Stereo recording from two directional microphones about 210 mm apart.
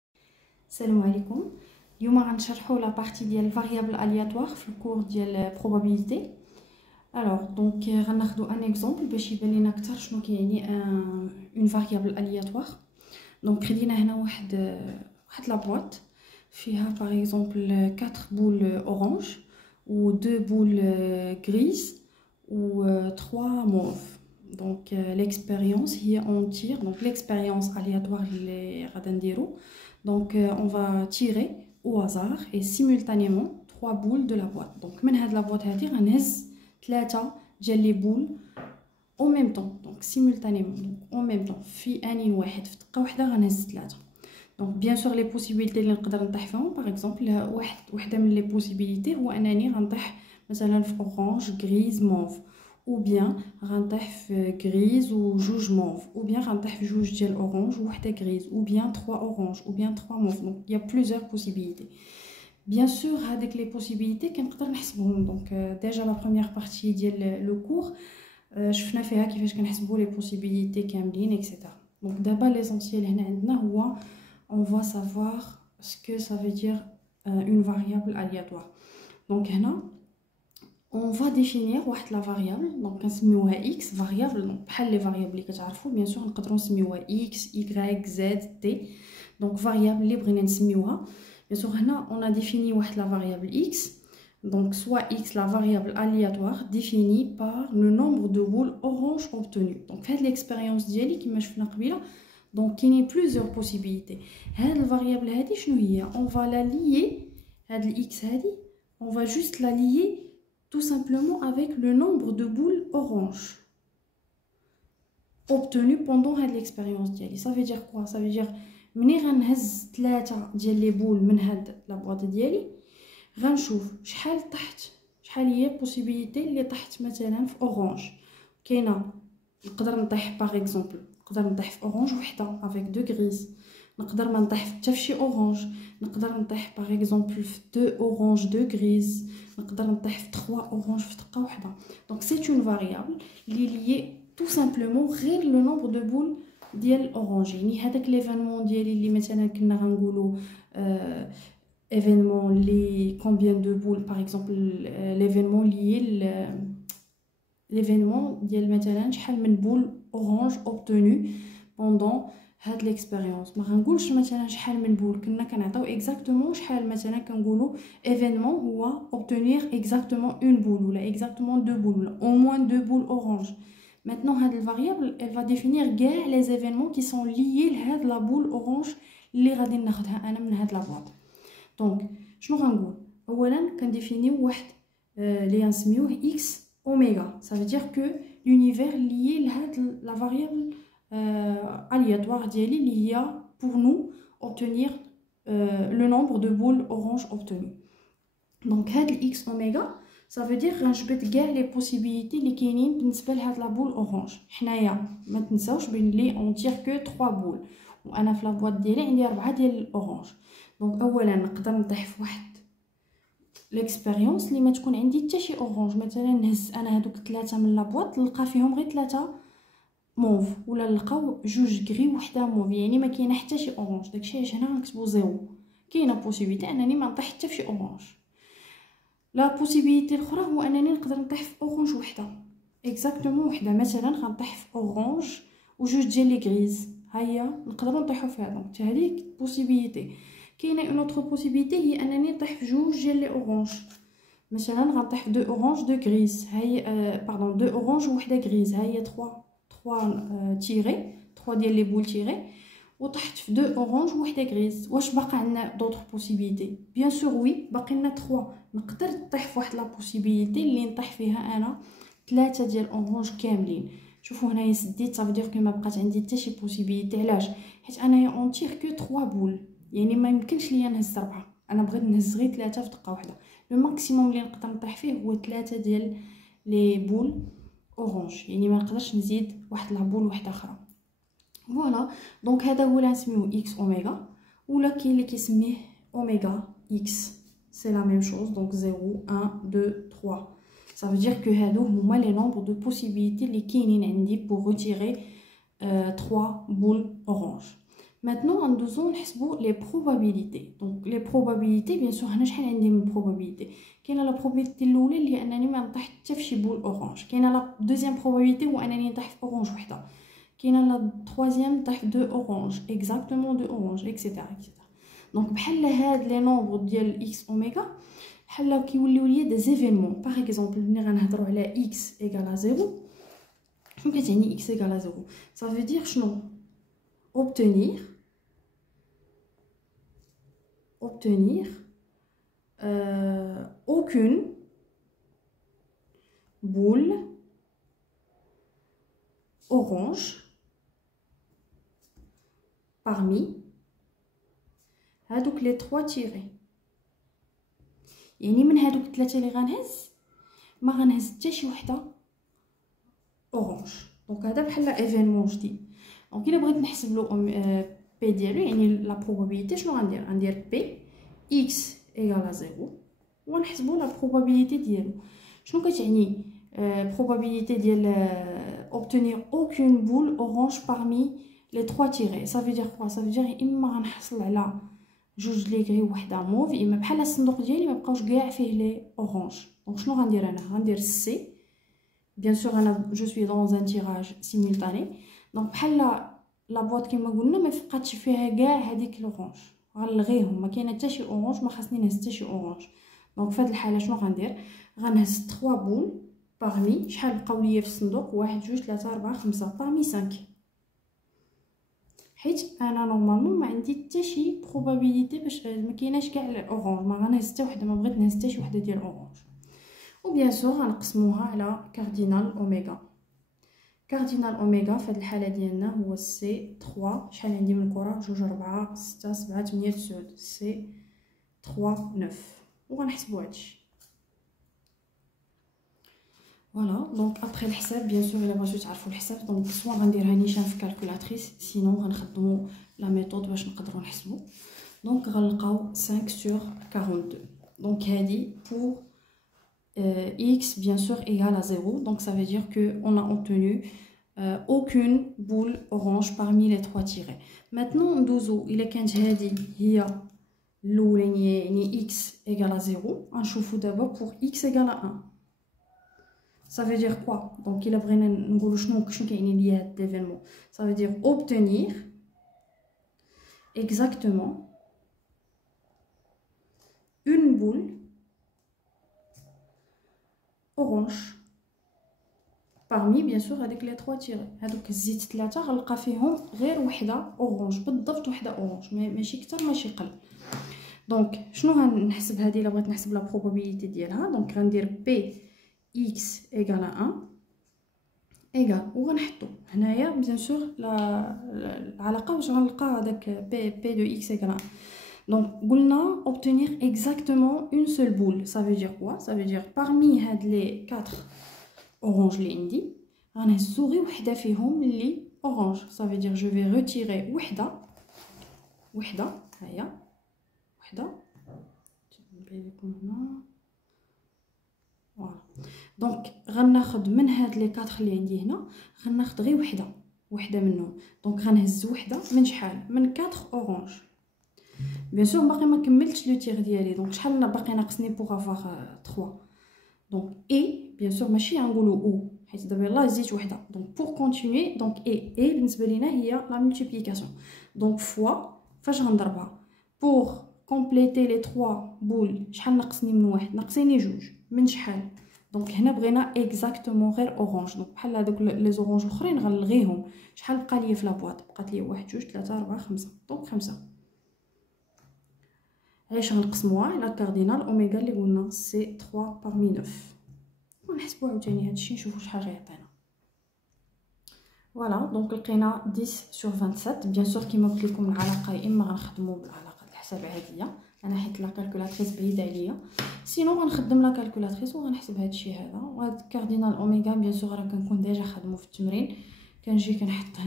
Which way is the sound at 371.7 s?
30° left (ahead or behind).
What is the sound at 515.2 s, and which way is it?
Speech, 35° left (ahead or behind).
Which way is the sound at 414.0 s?
45° left (ahead or behind).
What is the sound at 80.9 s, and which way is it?
A woman's voice, 35° left (ahead or behind).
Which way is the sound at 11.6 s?
40° left (ahead or behind).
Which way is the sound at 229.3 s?
35° left (ahead or behind).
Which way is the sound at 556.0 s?
45° left (ahead or behind).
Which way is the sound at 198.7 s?
35° left (ahead or behind).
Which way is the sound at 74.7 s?
35° left (ahead or behind).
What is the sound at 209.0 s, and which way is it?
A woman's voice, 30° left (ahead or behind).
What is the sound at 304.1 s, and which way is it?
Speech, 35° left (ahead or behind).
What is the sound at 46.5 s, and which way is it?
Speech, 40° left (ahead or behind).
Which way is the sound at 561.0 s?
45° left (ahead or behind).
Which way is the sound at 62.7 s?
35° left (ahead or behind).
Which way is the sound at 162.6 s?
40° left (ahead or behind).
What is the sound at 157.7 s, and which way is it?
A woman's voice, 35° left (ahead or behind).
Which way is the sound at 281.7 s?
35° left (ahead or behind).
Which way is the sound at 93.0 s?
45° left (ahead or behind).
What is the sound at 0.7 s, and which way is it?
A woman's voice, 30° left (ahead or behind).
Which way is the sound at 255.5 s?
35° left (ahead or behind).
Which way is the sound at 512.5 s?
35° left (ahead or behind).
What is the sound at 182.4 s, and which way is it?
A woman's voice, 40° left (ahead or behind).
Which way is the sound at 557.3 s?
45° left (ahead or behind).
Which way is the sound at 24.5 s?
40° left (ahead or behind).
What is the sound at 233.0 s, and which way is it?
Speech, 35° left (ahead or behind).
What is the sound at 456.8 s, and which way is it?
A woman's voice, 45° left (ahead or behind).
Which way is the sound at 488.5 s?
45° left (ahead or behind).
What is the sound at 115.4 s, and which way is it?
A woman's voice, 45° left (ahead or behind).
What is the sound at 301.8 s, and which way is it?
Speech, 35° left (ahead or behind).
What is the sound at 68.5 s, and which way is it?
Speech, 40° left (ahead or behind).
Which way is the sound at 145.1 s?
40° left (ahead or behind).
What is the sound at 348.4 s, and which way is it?
A woman's voice, 40° left (ahead or behind).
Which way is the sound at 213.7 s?
35° left (ahead or behind).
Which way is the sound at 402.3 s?
40° left (ahead or behind).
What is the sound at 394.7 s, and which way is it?
A woman's voice, 35° left (ahead or behind).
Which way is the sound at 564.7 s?
20° left (ahead or behind).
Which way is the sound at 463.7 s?
45° left (ahead or behind).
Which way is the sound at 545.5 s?
35° left (ahead or behind).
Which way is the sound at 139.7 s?
35° left (ahead or behind).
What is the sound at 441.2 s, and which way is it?
A woman's voice, 30° left (ahead or behind).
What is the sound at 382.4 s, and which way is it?
A woman's voice, 40° left (ahead or behind).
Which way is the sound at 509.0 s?
35° left (ahead or behind).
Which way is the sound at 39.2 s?
40° left (ahead or behind).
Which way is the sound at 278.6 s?
30° left (ahead or behind).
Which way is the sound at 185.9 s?
40° left (ahead or behind).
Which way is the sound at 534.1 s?
35° left (ahead or behind).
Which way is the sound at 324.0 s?
35° left (ahead or behind).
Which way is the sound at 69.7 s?
40° left (ahead or behind).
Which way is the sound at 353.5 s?
40° left (ahead or behind).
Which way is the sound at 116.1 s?
40° left (ahead or behind).